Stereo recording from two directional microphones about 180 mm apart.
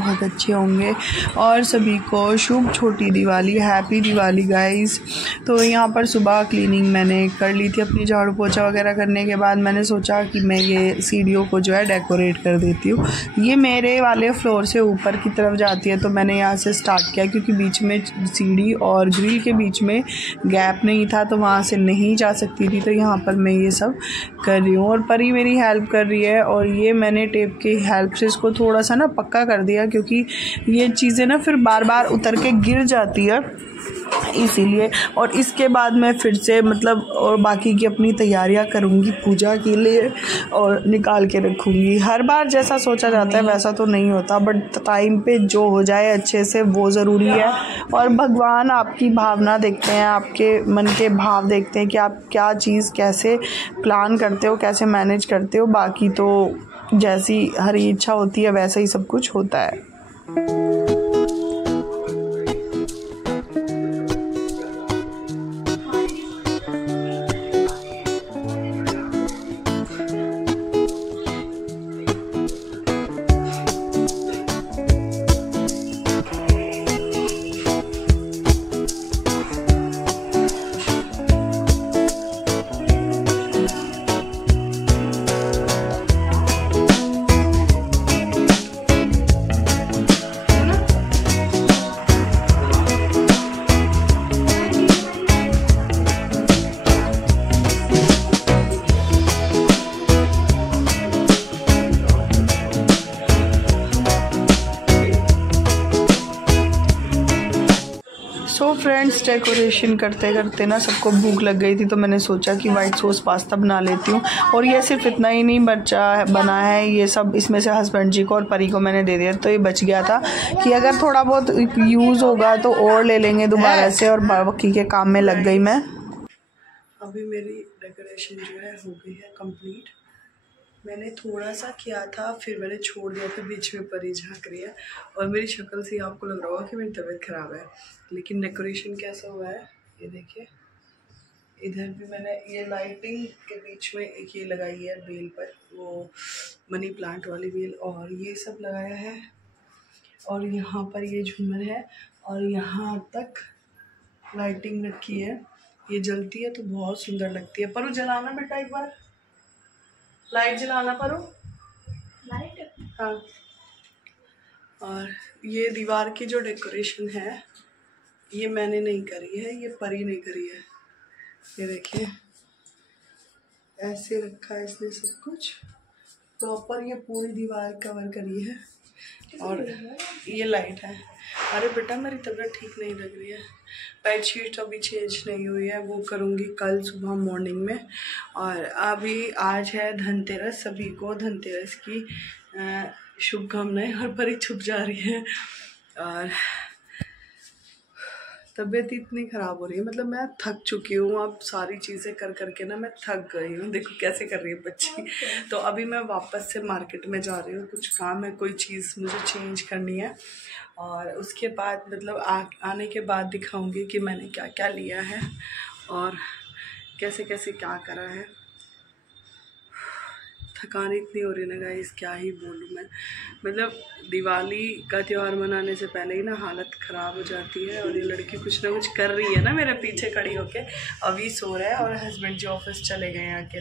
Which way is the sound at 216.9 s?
10° left (ahead or behind).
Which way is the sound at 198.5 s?
10° left (ahead or behind).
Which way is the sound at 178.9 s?
Centre (ahead or behind).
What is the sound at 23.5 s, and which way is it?
Speech, centre (ahead or behind).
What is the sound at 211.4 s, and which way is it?
Speech, 5° left (ahead or behind).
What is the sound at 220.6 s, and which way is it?
Speech, 5° left (ahead or behind).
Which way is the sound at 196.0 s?
10° left (ahead or behind).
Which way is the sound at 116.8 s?
5° right (ahead or behind).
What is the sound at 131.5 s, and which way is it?
Speech, 5° right (ahead or behind).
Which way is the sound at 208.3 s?
Centre (ahead or behind).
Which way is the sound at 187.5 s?
15° left (ahead or behind).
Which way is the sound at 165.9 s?
Centre (ahead or behind).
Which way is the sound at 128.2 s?
10° right (ahead or behind).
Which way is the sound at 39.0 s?
15° right (ahead or behind).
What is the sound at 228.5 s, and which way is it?
Speech, 15° left (ahead or behind).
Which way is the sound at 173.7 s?
25° left (ahead or behind).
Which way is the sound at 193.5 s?
5° left (ahead or behind).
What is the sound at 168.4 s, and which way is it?
Speech, 5° right (ahead or behind).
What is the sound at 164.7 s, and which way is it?
Speech, 10° left (ahead or behind).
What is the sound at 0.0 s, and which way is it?
Speech, 5° right (ahead or behind).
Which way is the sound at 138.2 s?
Centre (ahead or behind).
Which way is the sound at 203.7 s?
Centre (ahead or behind).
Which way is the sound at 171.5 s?
20° left (ahead or behind).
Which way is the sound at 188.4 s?
Centre (ahead or behind).